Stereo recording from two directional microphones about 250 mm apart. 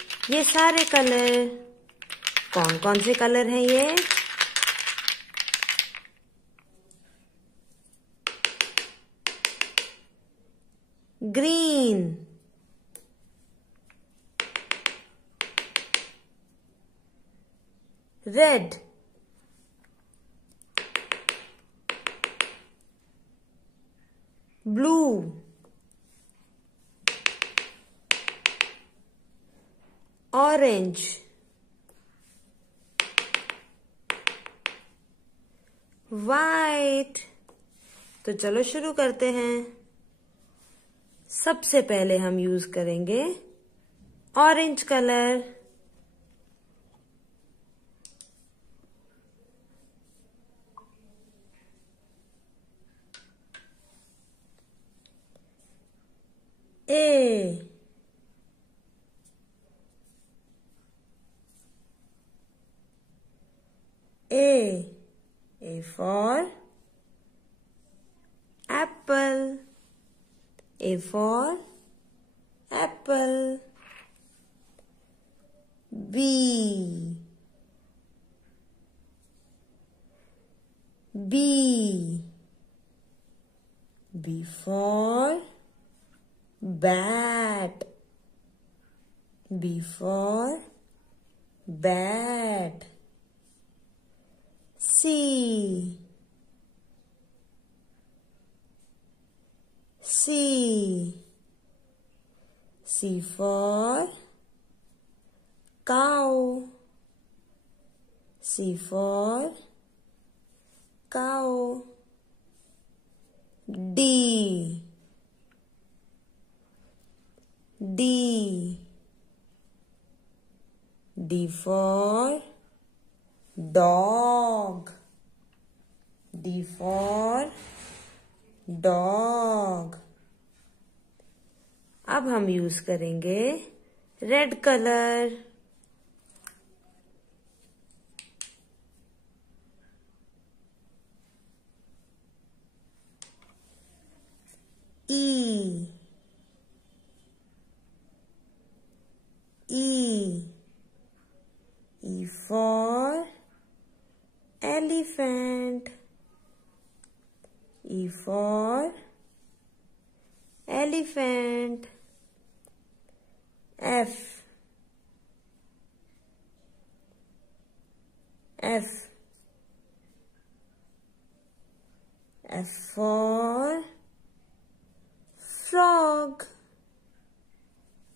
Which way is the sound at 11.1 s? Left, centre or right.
Centre.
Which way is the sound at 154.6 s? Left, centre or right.
Centre.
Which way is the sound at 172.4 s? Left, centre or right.
Centre.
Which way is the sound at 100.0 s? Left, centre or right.
Centre.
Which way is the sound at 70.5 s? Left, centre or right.
Centre.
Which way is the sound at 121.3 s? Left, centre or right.
Left.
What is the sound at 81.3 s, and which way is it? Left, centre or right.
Speech, centre.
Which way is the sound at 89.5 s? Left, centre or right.
Centre.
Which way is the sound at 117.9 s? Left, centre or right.
Left.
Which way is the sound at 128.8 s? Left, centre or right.
Centre.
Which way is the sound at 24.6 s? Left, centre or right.
Centre.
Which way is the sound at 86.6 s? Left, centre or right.
Centre.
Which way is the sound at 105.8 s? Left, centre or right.
Centre.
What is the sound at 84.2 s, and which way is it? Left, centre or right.
Speech, centre.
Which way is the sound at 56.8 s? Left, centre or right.
Centre.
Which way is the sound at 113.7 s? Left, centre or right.
Centre.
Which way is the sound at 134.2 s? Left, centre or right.
Centre.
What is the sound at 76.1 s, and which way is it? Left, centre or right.
Speech, centre.